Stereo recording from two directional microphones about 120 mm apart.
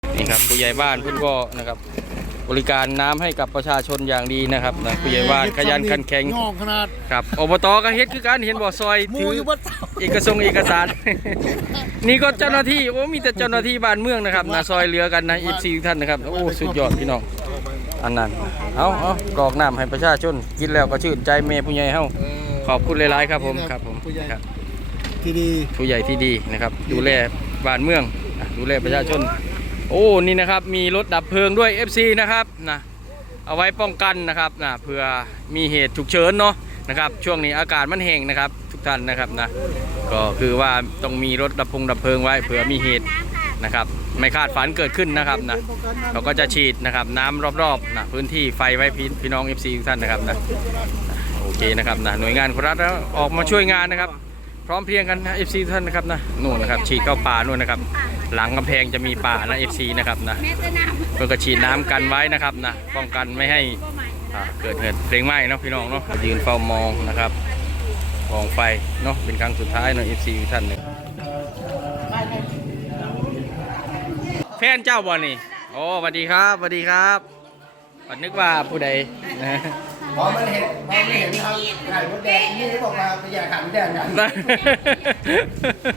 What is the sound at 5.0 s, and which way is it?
Speech, 35° left (ahead or behind).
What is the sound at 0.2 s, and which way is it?
Speech, 20° left (ahead or behind).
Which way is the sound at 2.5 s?
20° left (ahead or behind).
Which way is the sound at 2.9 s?
35° left (ahead or behind).